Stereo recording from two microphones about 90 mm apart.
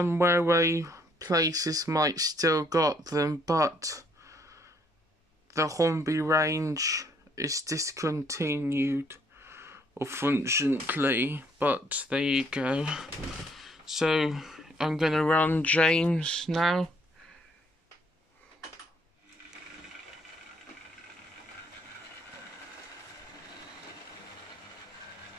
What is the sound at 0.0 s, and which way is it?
Speech, 30° right (ahead or behind).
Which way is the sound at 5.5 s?
35° right (ahead or behind).